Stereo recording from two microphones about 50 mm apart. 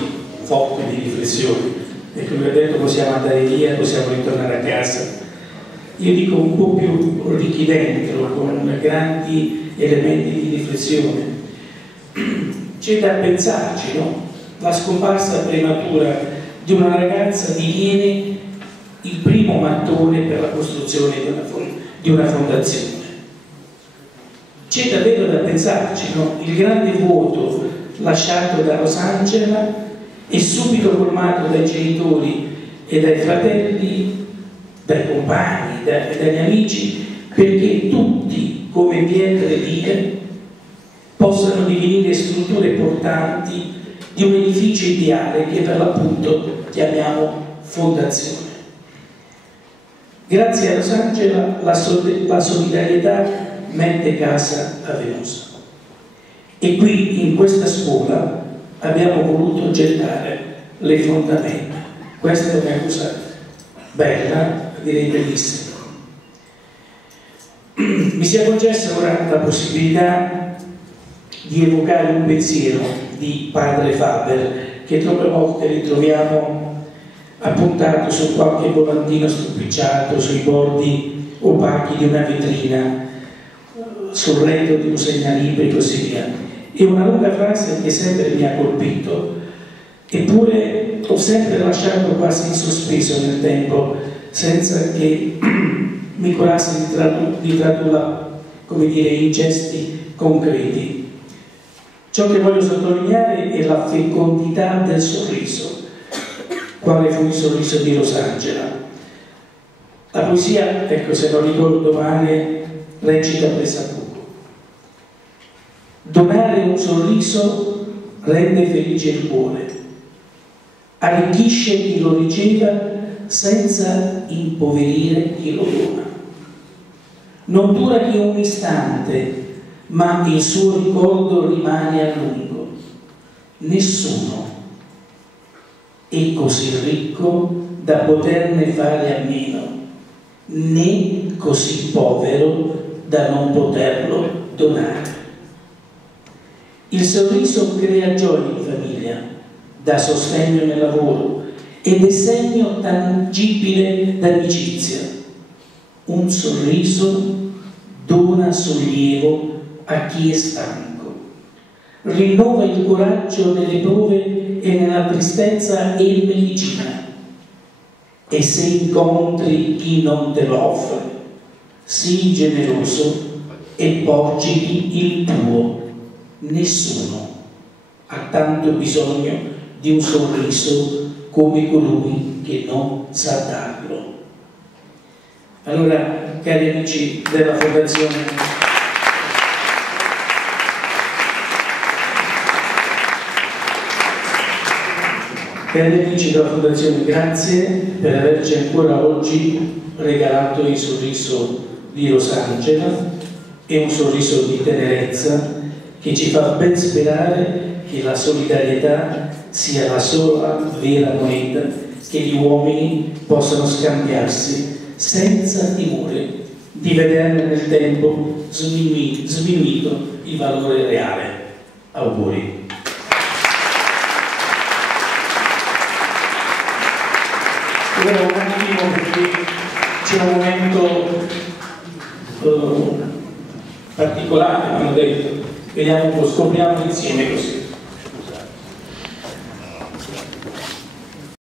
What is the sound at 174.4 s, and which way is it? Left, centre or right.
Speech, centre.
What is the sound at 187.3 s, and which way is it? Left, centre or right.
A man's voice, centre.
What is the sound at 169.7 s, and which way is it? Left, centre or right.
A man's voice, centre.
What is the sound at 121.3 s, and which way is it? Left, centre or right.
A man's voice, centre.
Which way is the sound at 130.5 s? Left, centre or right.
Centre.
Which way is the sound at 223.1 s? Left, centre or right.
Centre.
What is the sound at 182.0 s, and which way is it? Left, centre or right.
A man's voice, centre.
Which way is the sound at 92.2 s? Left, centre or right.
Centre.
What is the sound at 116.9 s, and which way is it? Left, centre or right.
A man's voice, centre.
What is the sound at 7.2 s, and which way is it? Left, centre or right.
A man's voice, centre.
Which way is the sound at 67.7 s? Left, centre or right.
Centre.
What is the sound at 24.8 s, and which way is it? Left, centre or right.
A woman's voice, centre.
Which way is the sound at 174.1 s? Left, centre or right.
Centre.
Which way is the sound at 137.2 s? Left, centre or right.
Right.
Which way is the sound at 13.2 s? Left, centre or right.
Centre.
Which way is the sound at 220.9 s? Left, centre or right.
Centre.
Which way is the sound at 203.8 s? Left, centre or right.
Centre.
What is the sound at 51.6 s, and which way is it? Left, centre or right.
Speech, centre.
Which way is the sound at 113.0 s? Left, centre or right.
Centre.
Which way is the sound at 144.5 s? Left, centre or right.
Centre.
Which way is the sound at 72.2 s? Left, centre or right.
Centre.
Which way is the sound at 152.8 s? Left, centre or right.
Centre.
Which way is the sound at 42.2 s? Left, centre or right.
Centre.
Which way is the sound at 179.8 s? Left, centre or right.
Centre.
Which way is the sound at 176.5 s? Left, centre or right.
Centre.